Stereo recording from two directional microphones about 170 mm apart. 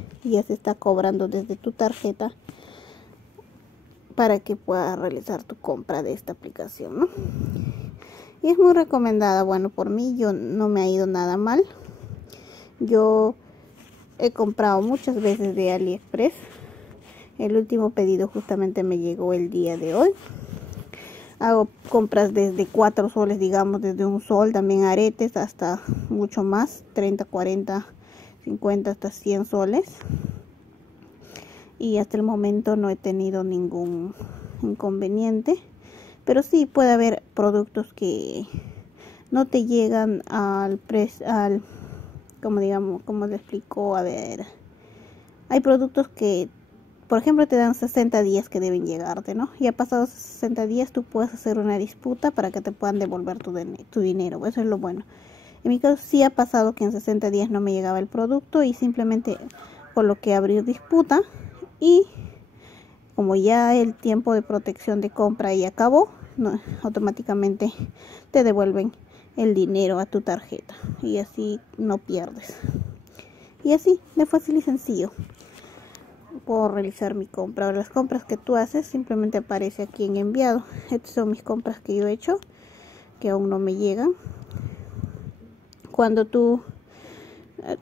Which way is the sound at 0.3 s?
35° left (ahead or behind).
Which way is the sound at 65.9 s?
15° left (ahead or behind).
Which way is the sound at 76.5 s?
20° left (ahead or behind).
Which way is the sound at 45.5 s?
15° left (ahead or behind).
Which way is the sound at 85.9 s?
20° left (ahead or behind).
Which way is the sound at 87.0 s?
20° left (ahead or behind).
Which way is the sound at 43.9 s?
20° left (ahead or behind).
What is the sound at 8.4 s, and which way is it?
A woman's voice, 20° left (ahead or behind).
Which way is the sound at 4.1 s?
25° left (ahead or behind).